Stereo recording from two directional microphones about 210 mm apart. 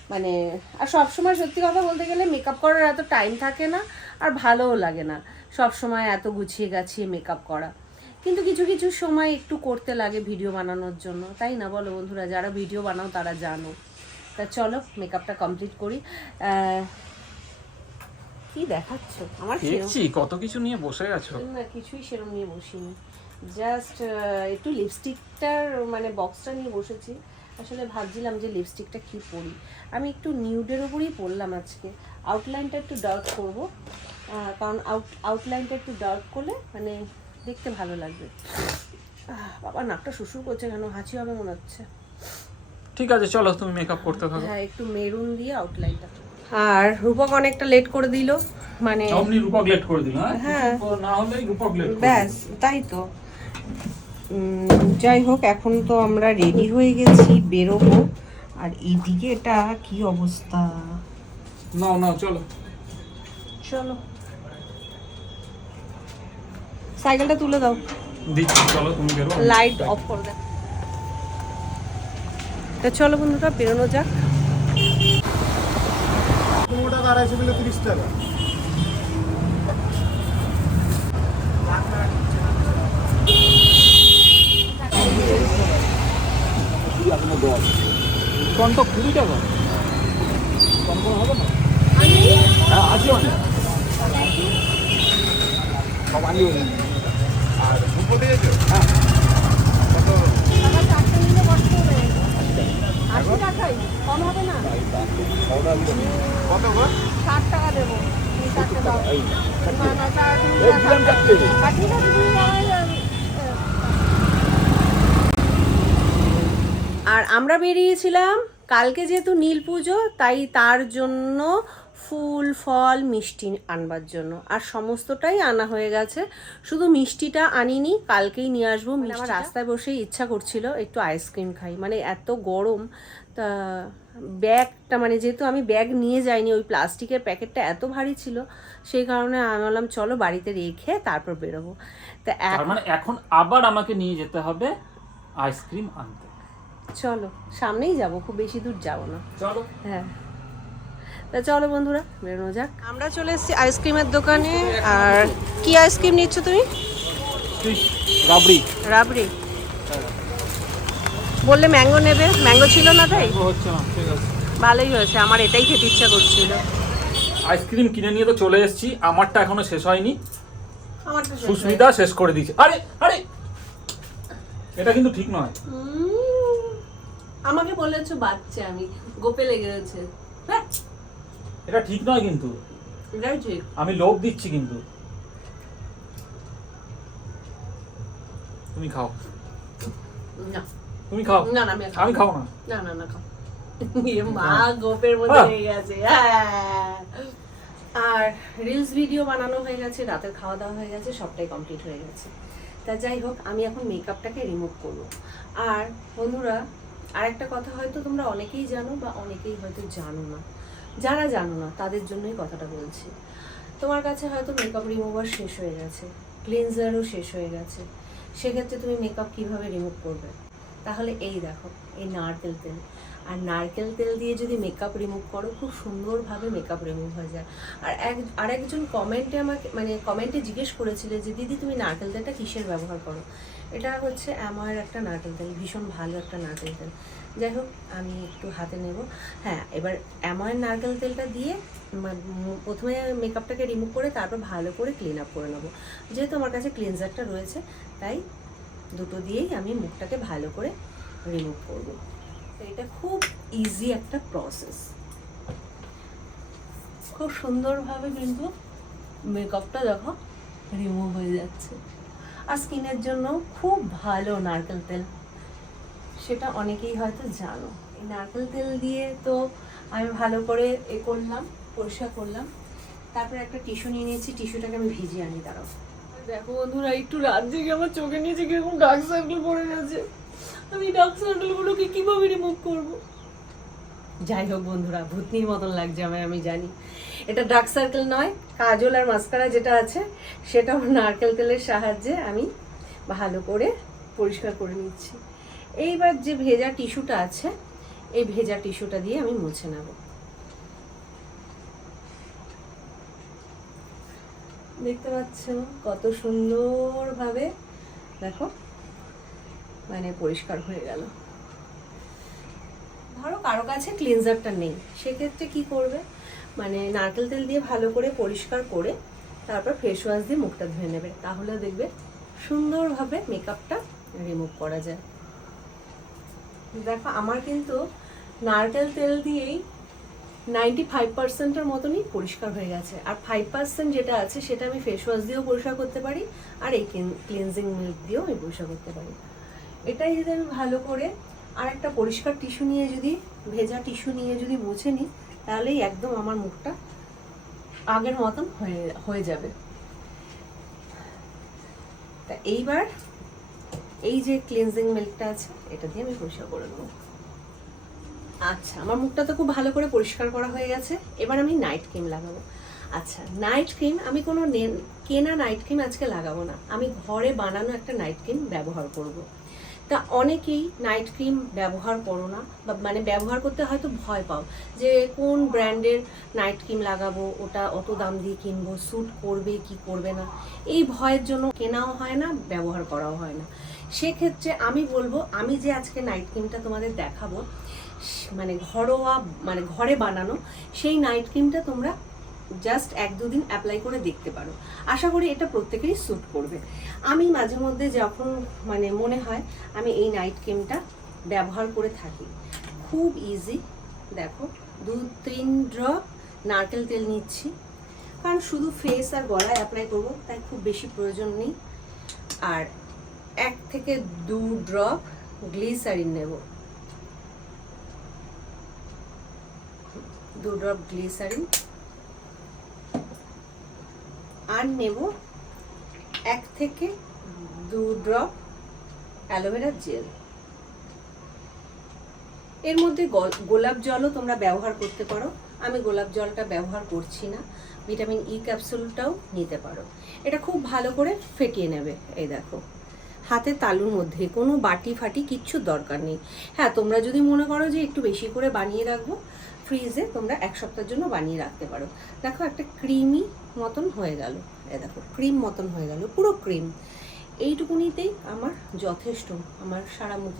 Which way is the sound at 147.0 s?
10° right (ahead or behind).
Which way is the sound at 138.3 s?
5° right (ahead or behind).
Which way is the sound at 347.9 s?
Centre (ahead or behind).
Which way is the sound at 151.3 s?
5° right (ahead or behind).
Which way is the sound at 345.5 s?
5° right (ahead or behind).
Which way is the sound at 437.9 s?
Centre (ahead or behind).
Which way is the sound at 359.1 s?
5° right (ahead or behind).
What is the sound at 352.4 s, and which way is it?
A woman's voice, 5° right (ahead or behind).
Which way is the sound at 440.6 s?
5° right (ahead or behind).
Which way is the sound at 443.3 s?
Centre (ahead or behind).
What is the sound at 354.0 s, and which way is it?
A woman's voice, 5° right (ahead or behind).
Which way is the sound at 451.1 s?
5° right (ahead or behind).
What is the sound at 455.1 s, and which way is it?
A woman's voice, 15° right (ahead or behind).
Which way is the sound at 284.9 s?
5° right (ahead or behind).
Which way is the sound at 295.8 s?
5° right (ahead or behind).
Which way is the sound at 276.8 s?
Centre (ahead or behind).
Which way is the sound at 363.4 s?
5° right (ahead or behind).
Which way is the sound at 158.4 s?
10° right (ahead or behind).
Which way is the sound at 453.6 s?
Centre (ahead or behind).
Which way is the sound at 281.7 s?
5° right (ahead or behind).